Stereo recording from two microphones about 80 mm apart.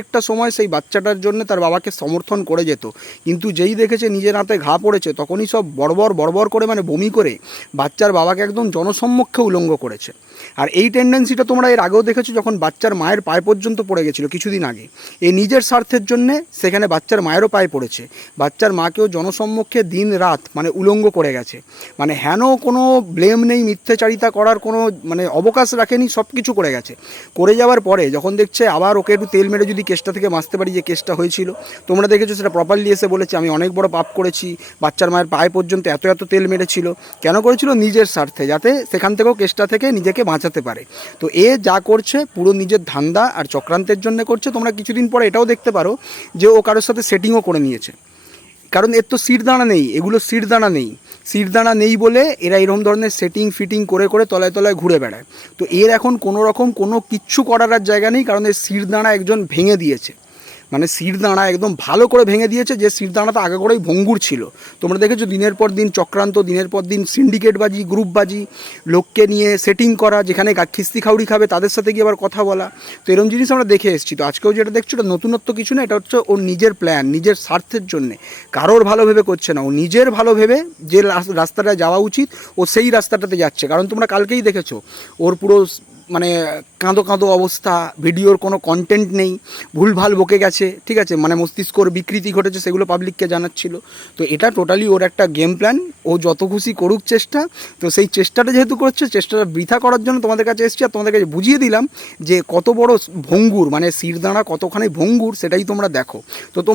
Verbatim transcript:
একটা সময় সেই বাচ্চাটার জন্য তার বাবাকে সমর্থন করে যেত, কিন্তু যেই দেখেছে নিজের হাতে ঘা পড়েছে তখনই সব বড়বড় বড়বড় করে মানে বমি করে বাচ্চার বাবাকে একদম জনসম্মুখে উলঙ্গ করেছে। আর এই টেন্ডেন্সিটা তোমরা এর আগেও দেখেছো, যখন বাচ্চার মায়ের পায়ে পর্যন্ত পড়ে গেছিলো কিছুদিন আগে। এই নিজের স্বার্থের জন্যে সেখানে বাচ্চার মায়েরও পায়ে পড়েছে, বাচ্চার মাকেও জনসম্মুখে দিন রাত মানে উলঙ্গ করে গেছে। মানে হেন কোনো ব্লেম নেই, মিথ্যাচারিতা করার কোনো মানে অবকাশ রাখেনি, সব কিছু করে গেছে। করে যাওয়ার পরে যখন দেখছে আবার ওকে একটু তেল মেরে যদি কেসটা থেকে বাঁচতে পারি, যে কেসটা হয়েছিল তোমরা দেখেছো, সেটা প্রপারলি এসে বলেছে আমি অনেক বড় পাপ করেছি, বাচ্চার মায়ের পায়ে পর্যন্ত এত এত তেল মেরেছিল। কেন করেছিল? নিজের স্বার্থে, যাতে সেখান থেকেও কেসটা থেকে নিজেকে বাঁচাতে পারে। তো এ যা করছে পুরো নিজের ধান্দা আর চক্রান্তের জন্য করছে। তোমরা কিছুদিন পরে এটাও দেখতে পারো যে ও কারোর সাথে সেটিংও করে নিয়েছে, কারণ এর তো শিরদাঁড়া নেই, এগুলো শিরদাঁড়া নেই, শিরদাঁড়া নেই বলে এরা এরকম ধরনের সেটিং ফিটিং করে করে তলায় তলায় ঘুরে বেড়ায়। তো এর এখন কোনো রকম কোনো কিচ্ছু করার আর জায়গা নেই, কারণ এর শিরদাঁড়া একজন ভেঙে দিয়েছে, মানে শিরদাঁড়া একদম ভালো করে ভেঙে দিয়েছে, যে শিরদাঁড়াটা আগে করেই ভঙ্গুর ছিল। তোমরা দেখেছো দিনের পর দিন চক্রান্ত, দিনের পর দিন সিন্ডিকেটবাজি, গ্রুপবাজি, লোককে নিয়ে সেটিং করা, যেখানে খিস্তি খাউড়ি খাবে তাদের সাথে গিয়ে আবার কথা বলা। তো এরকম জিনিস আমরা দেখে এসেছি। তো আজকেও যেটা দেখছো এটা নতুনত্ব কিছু না, এটা হচ্ছে ওর নিজের প্ল্যান, নিজের স্বার্থের জন্যে, কারোর ভালো ভেবে করছে না, ও নিজের ভালো ভেবে যে রাস্তাটা যাওয়া উচিত ও সেই রাস্তাটাতে যাচ্ছে। কারণ তোমরা কালকেই দেখেছো ওর পুরো মানে কাঁদো কাঁদো অবস্থা, ভিডিওর কোনো কন্টেন্ট নেই, ভুলভাল বকে গেছে, ঠিক আছে, মানে মস্তিষ্কর বিকৃতি ঘটেছে, সেগুলো পাবলিককে জানাচ্ছিল। তো এটা টোটালি ওর একটা গেম প্ল্যান, ও যত খুশি করুক চেষ্টা। তো সেই চেষ্টাটা যেহেতু করছে, চেষ্টাটা বৃথা করার জন্য তোমাদের কাছে এসেছি, আর তোমাদের কাছে বুঝিয়ে দিলাম যে কত বড় ভঙ্গুর, মানে শিরদাঁড়া কতখানি ভঙ্গুর সেটাই তোমরা দেখো। তো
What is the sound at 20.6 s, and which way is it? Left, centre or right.
Speech, left.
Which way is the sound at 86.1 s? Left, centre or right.
Left.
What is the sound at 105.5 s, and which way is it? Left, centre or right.
Speech, left.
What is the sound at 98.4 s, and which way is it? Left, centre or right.
Speech, left.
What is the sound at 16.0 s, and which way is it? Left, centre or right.
Speech, left.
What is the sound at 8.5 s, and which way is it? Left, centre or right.
Speech, left.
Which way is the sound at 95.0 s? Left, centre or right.
Left.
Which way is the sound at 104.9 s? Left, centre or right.
Left.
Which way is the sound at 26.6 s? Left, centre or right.
Left.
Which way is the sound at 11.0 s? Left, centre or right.
Left.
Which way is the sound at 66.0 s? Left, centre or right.
Left.